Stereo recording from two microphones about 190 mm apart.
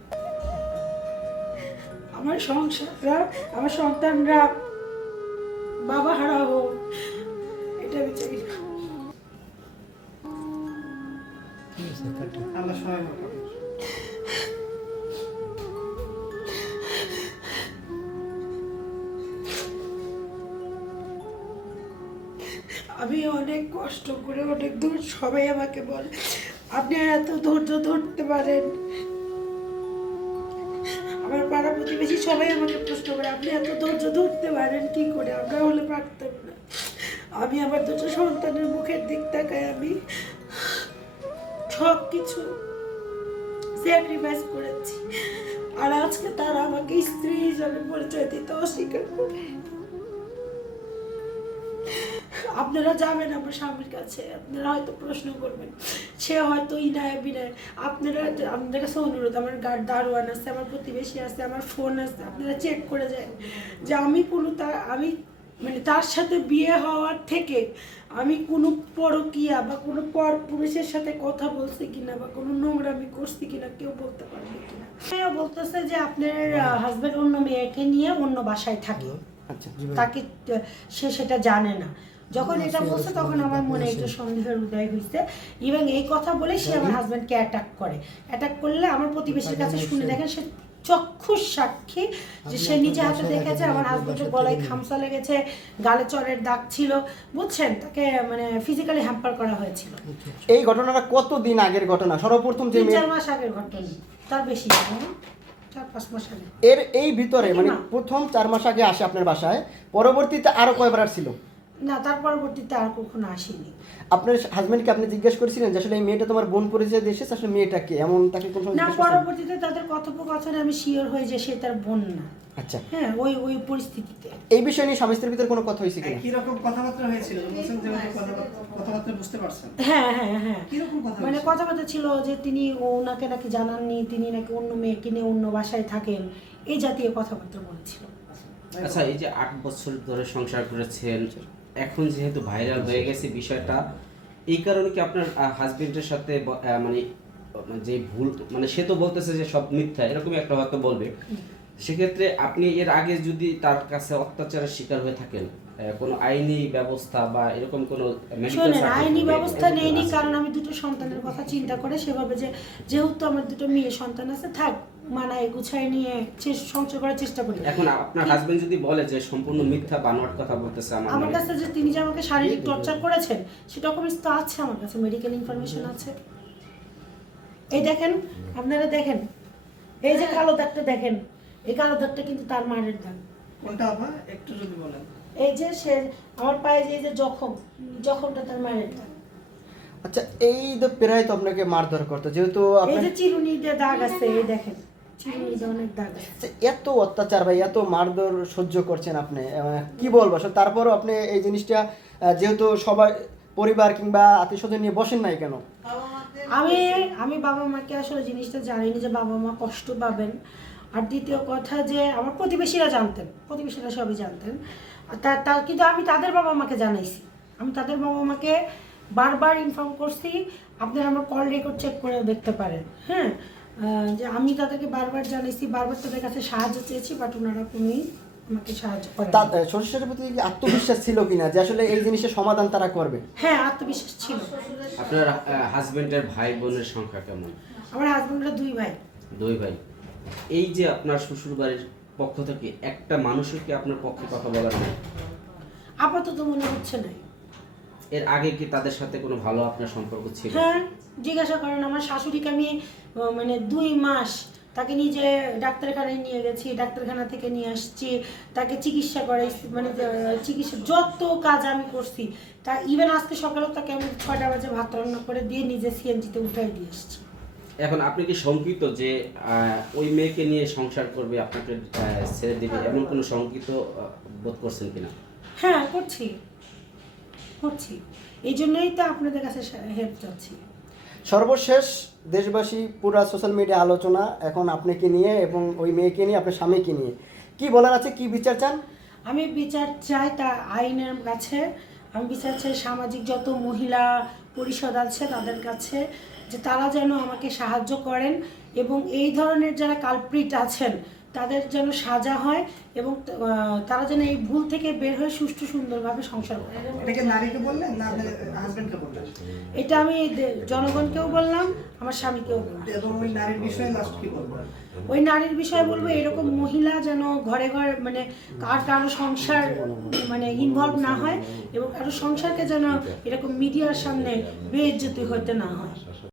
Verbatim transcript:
আমার সংসাররা, আমার সন্তানরা বাবা হারা হোক, এটা আমি চাই না। আল্লাহ সহায় হোক। আমি অনেক কষ্ট করে অনেক দূর, সবাই আমাকে বলে আপনি এত ধৈর্য ধরতে পারেন। আমার পাড়া প্রতিবেশী সবাই আমাকে প্রশ্ন করে আপনি এত ধৈর্য ধরতে পারেন কি করে, আমরা হলে পারতাম না। আমি আমার দুটো সন্তানের মুখের দিক তাকায় আমি সব কিছু স্যাক্রিফাইস করেছি, আর আজকে তারা আমাকে স্ত্রী হিসাবে পরিচয় দিতে অস্বীকার করে। আপনারা যাবেন আমার স্বামীর কাছে, আপনারা হয়তো প্রশ্ন করবেন, সে হয়তো ইনায় বিনায়, আপনারা আপনাদের কাছে অনুরোধ, আমার গার্ড দারোয়ান আছে, আমার প্রতিবেশী আছে, আমার ফোন আছে, আপনারা চেক করে যান যে আমি কোনো তার আমি মানে তার সাথে বিয়ে হওয়ার থেকে আমি কোনো পরকীয়া বা কোনো পর পুরুষের সাথে কথা বলছি কিনা বা কোনো নোংরামি করছি কিনা কেউ বলতে পারবে কিনা। বলতেছে যে আপনার হাজব্যান্ড অন্য মেয়েকে নিয়ে অন্য বাসায় থাকে, তাকে সে সেটা জানে না। যখন এটা বলছে তখন আমার মনে একটু সন্দেহের উদয় হয়েছে, এবং এই কথা বলে সে আমার হাজব্যান্ডকে অ্যাটাক করে। অ্যাটাক করলে আমার প্রতিবেশীর কাছে শুনে দেখেন, সে চক্ষুষ সাক্ষী যে সে নিজে হাতে দেখেছে আমার হাজব্যান্ডের গলায় খামচা লেগেছে, গালে চরের দাগ ছিল, বুঝছেন, তাকে মানে ফিজিক্যালি হ্যাম্পার করা হয়েছিল। এই ঘটনাটা কতদিন আগের ঘটনা? সর্বপ্রথম যে চার মাস আগের ঘটনা, তার বেশি চার পাঁচ মাস আগে। এর এই ভিতরে মানে প্রথম চার মাস আগে আসে আপনার বাসায়, পরবর্তীতে আরো কয়বার ছিল? না, তার পরবর্তীতে আর কখনো আসেনি। আপনার হাজবেন্ডকে আপনি জিজ্ঞেস করেছিলেন যে আসলে এই মেয়েটা তোমার বোন পরিচয় দিয়ে এসেছে, আসলে মেয়েটা কে? এমন তাকে কোন সময় না, পরবর্তীতে তাদের কথোপকথনে আমি শিওর হই যে সে তার বোন না। আচ্ছা, হ্যাঁ, ওই ওই পরিস্থিতিতে এই বিষয় নিয়ে স্বামী স্ত্রীর ভিতরে কোনো কথা হয়েছে কিনা? কি রকম কথাবার্তা হয়েছিল বলছেন যে কথাবার্তা বুঝতে পারছেন? হ্যাঁ হ্যাঁ হ্যাঁ, কি রকম কথা? মানে কথাবার্তা ছিল যে তিনি ওনাকে নাকি জানাননি, তিনি নাকি অন্য মেয়েকে নিয়ে অন্য বাসায় থাকেন, এই জাতীয় কথাবার্তা বলেছিল। আচ্ছা, এই যে আট বছর ধরে সংসার করেছেন, এখন যেহেতু ভাইরাল হয়ে গেছে বিষয়টা, এই কারণে কি আপনার হাজবেন্ডের সাথে মানে যে ভুল, মানে সে তো বলতেছে যে সব মিথ্যা, এরকমই একটা হয়তো বলবে, সেক্ষেত্রে আপনি এর আগে যদি তার কাছে অত্যাচারের শিকার হয়ে থাকেন, কোনো আইনি ব্যবস্থা বা এরকম কোনো আইনি ব্যবস্থা নেইনি, কারণ আমি দুটো সন্তানের কথা চিন্তা করে সেভাবে যে যেহেতু আমার দুটো মেয়ে সন্তান আছে, থাক মানায় গুছায় নিয়ে সংসার করার চেষ্টা করি। এখন আপনার হাজবেন্ড যদি বলে যে সম্পূর্ণ মিথ্যা বানোয়াট কথা বলতেছে আমার আমার কাছে, যে তিনি যে আমাকে শারীরিক টর্চার করেছেন সে ডকুমেন্টস তো আছে আমার কাছে, মেডিকেল ইনফরমেশন আছে। এই দেখেন আপনারা দেখেন, এই যে কালো দাগটা দেখেন, এই কালো দাগটা কিন্তু তার মায়ের দাগ। কোনটা আপা একটু যদি বলেন? এই যে সে আমার পায়ে যে এই যে জখম, জখমটা তার মায়ের দাগ। আচ্ছা, এই তো প্রায় তো আপনাকে মারধর করতে, যেহেতু এই যে চিরুনিতে দাগ আছে, এই দেখেন চিরুনিতে অনেক দাগ আছে। এত অত্যাচার ভাই, এত মারধর সহ্য করছেন আপনি, কি বলবো। তারপরও আপনি এই জিনিসটা, যেহেতু সবাই পরিবার কিংবা আত্মীয় স্বজন নিয়ে বসেন নাই কেন? আমি আমি বাবা মাকে আসলে জিনিসটা জানিনি যে বাবা মা কষ্ট পাবেন। আর দ্বিতীয় কথা যে আমার প্রতিবেশীরা জানতেন, প্রতিবেশীরা সবই জানতেন, তা কিন্তু আমি তাদের বাবা মাকে জানাইছি। আমি তাদের বাবা মাকে বারবার ইনফর্ম করছি, আপনারা আমার কল রেকর্ড চেক করে দেখতে পারেন। হ্যাঁ, যে আমি তাদেরকে বারবার জানাইছি, বারবার তাদের কাছে সাহায্য চেয়েছি, বাট ওনারা কোনোই আমাকে সাহায্য করে। শ্বশুরের প্রতি আত্মবিশ্বাস ছিল কিনা যে আসলে এই জিনিসের সমাধান তারা করবে? হ্যাঁ, আত্মবিশ্বাস ছিল। আপনার হাজবেন্ডের ভাই বোনের সংখ্যা কেমন? আমার হাজবেন্ডের দুই ভাই। দুই ভাই। এই যে আপনার শ্বশুর বাড়ির পক্ষ থেকে একটা মানুষও কি আপনার পক্ষে কথা বলার নেই? আপাতত মনে হচ্ছে না। এর আগে কি তাদের সাথে কোনো ভালো আপনার সম্পর্ক ছিল? হ্যাঁ, জিজ্ঞাসা করেন। আমার শাশুড়িকে আমি মানে দুই মাস তাকে নিজে ডাক্তারখানায় নিয়ে গেছি, ডাক্তারখানা থেকে নিয়ে আসছি, তাকে চিকিৎসা করাইছি, মানে চিকিৎসা যত কাজ আমি করছি। তা ইভেন আজকে সকালেও তাকে আমি ছয়টা বাজে ভাত রান্না করে দিয়ে নিজে সিএনজিতে উঠাই দিয়ে এসেছি। এখন আপনি কি শঙ্কিত যে ওই মেয়েকে নিয়ে সংসার করবে, আপনাকে ছেড়ে দেবে, এমন কোনো শঙ্কিত বোধ করছেন কিনা? হ্যাঁ, করছি করছি এই জন্যই তো আপনাদের কাছে হেল্প চাচ্ছি। সর্বশেষ দেশবাসী পুরা সোশ্যাল মিডিয়া আলোচনা এখন আপনাকে নিয়ে এবং ওই মেয়েকে নিয়ে, আপনার স্বামীকে নিয়ে কি বলার আছে, কি বিচার চান? আমি বিচার চাই তা আইনের কাছে, আমি বিচার চাই সামাজিক যত মহিলা পরিষদ আছে তাদের কাছে, যে তারা যেন আমাকে সাহায্য করেন এবং এই ধরনের যারা কালপ্রিট আছেন তাদের যেন সাজা হয় এবং তারা যেন এই ভুল থেকে বের হয়ে সুষ্ঠু সুন্দরভাবে সংসার করে। এটা কি নারীকে বললেন না হাজবেন্ডকে বললেন? এটা আমি জনগণকেও বললাম, আমার স্বামীকেও বললাম। এবং ওই নারীর বিষয়ে লাস্ট কি বলবো? ওই নারীর বিষয়ে বলবো এরকম মহিলা যেন ঘরে ঘরে মানে কার কারো সংসার মানে ইনভলভ না হয় এবং কারো সংসারকে যেন এরকম মিডিয়ার সামনে বেইজ্জতি হতে না হয়।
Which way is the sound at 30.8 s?
Centre (ahead or behind).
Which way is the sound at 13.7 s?
5° left (ahead or behind).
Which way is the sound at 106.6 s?
10° right (ahead or behind).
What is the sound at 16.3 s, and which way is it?
Music, 5° left (ahead or behind).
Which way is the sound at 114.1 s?
10° right (ahead or behind).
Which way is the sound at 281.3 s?
10° right (ahead or behind).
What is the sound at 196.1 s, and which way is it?
Speech, 5° right (ahead or behind).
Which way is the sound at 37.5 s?
Centre (ahead or behind).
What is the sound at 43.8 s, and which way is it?
Speech, centre (ahead or behind).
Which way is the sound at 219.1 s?
10° left (ahead or behind).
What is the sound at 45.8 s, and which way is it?
Speech, centre (ahead or behind).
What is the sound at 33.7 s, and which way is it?
Speech, centre (ahead or behind).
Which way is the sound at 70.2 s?
Centre (ahead or behind).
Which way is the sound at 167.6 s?
50° right (ahead or behind).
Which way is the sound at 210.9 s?
5° left (ahead or behind).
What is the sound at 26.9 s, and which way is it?
Speech, centre (ahead or behind).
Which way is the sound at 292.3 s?
Centre (ahead or behind).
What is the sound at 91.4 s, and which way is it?
A woman's voice, centre (ahead or behind).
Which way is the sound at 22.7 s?
5° left (ahead or behind).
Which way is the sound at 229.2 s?
10° right (ahead or behind).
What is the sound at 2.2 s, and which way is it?
Speech, 5° left (ahead or behind).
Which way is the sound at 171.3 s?
Centre (ahead or behind).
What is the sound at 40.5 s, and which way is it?
Music, centre (ahead or behind).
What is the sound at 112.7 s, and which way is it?
A woman's voice, centre (ahead or behind).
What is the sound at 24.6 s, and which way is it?
Speech, 5° left (ahead or behind).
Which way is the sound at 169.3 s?
45° right (ahead or behind).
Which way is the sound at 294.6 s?
Centre (ahead or behind).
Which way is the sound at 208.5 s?
5° left (ahead or behind).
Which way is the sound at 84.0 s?
5° right (ahead or behind).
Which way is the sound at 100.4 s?
10° right (ahead or behind).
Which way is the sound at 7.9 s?
Centre (ahead or behind).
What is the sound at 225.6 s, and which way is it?
A woman's voice, centre (ahead or behind).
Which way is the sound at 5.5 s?
5° left (ahead or behind).